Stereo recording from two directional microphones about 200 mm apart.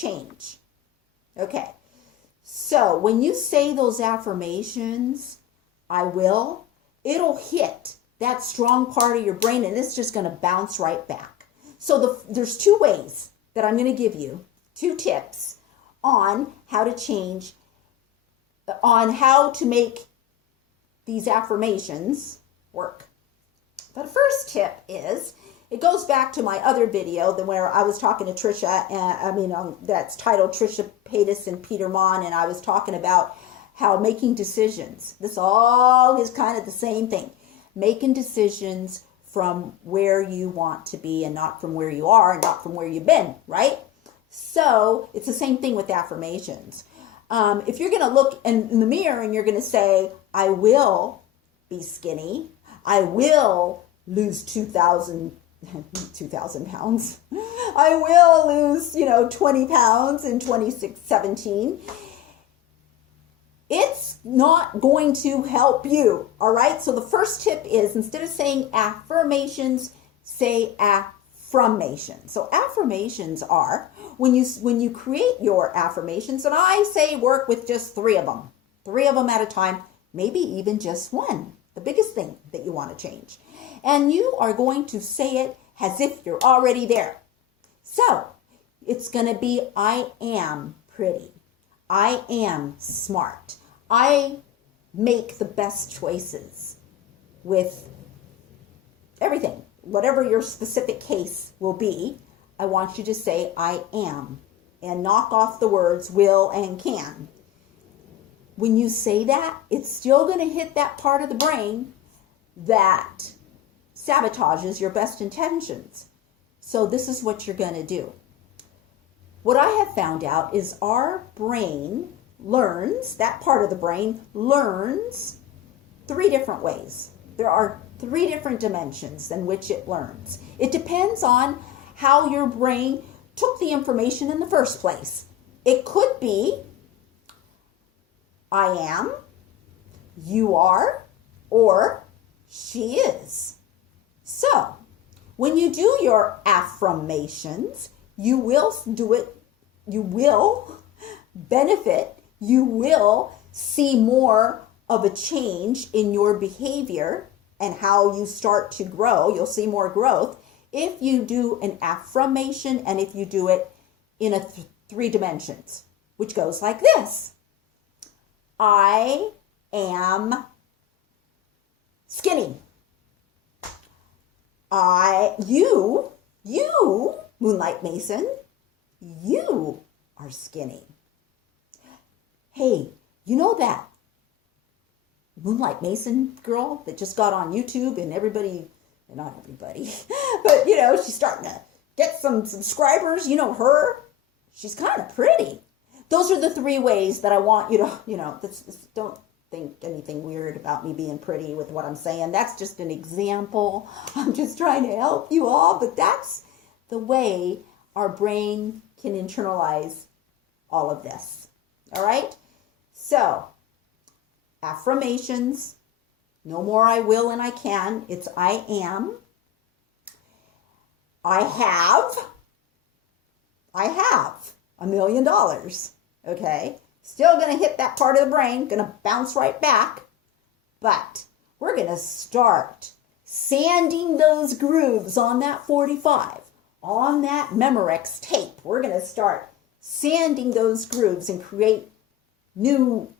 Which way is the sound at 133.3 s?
45° right (ahead or behind).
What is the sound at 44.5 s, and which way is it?
A woman's voice, centre (ahead or behind).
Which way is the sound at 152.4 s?
45° right (ahead or behind).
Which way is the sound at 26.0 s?
40° right (ahead or behind).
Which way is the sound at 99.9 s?
50° right (ahead or behind).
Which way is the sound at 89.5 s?
45° right (ahead or behind).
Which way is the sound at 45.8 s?
45° right (ahead or behind).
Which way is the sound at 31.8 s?
50° right (ahead or behind).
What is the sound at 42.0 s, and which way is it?
Speech, 50° right (ahead or behind).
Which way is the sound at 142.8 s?
40° right (ahead or behind).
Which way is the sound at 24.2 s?
Centre (ahead or behind).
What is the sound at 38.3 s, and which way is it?
Speech, 45° right (ahead or behind).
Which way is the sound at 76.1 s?
20° right (ahead or behind).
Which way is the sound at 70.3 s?
45° right (ahead or behind).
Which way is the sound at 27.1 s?
45° right (ahead or behind).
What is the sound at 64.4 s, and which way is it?
A woman's voice, 45° right (ahead or behind).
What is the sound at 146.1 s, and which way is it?
Speech, 45° right (ahead or behind).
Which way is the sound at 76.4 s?
45° right (ahead or behind).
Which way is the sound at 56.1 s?
40° right (ahead or behind).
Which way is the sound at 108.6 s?
50° right (ahead or behind).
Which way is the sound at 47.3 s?
40° right (ahead or behind).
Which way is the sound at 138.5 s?
40° right (ahead or behind).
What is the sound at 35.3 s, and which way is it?
Male singing, 40° right (ahead or behind).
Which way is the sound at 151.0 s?
45° right (ahead or behind).